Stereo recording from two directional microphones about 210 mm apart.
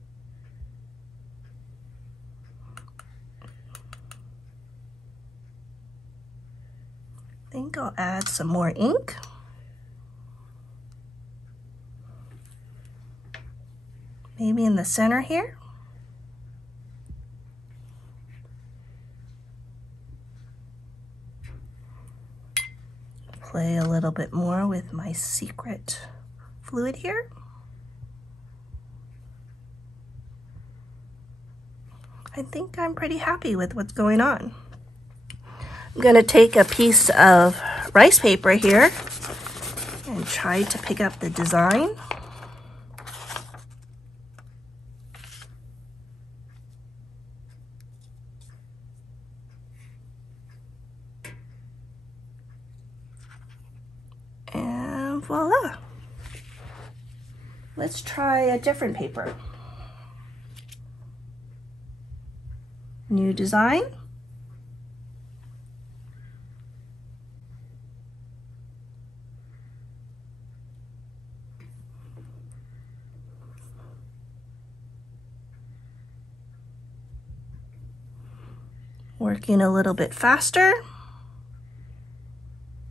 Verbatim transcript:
I think I'll add some more ink. Maybe in the center here. Play a little bit more with my secret fluid here. I think I'm pretty happy with what's going on. I'm going to take a piece of rice paper here and try to pick up the design. And voila. Let's try a different paper. New design. Working a little bit faster.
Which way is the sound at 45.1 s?
Centre (ahead or behind).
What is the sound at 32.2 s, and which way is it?
A woman's voice, centre (ahead or behind).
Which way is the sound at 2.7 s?
Centre (ahead or behind).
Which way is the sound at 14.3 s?
Centre (ahead or behind).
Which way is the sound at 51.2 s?
Centre (ahead or behind).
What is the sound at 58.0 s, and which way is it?
Speech, 20° right (ahead or behind).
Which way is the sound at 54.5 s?
Centre (ahead or behind).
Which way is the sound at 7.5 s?
Centre (ahead or behind).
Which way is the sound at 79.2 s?
Centre (ahead or behind).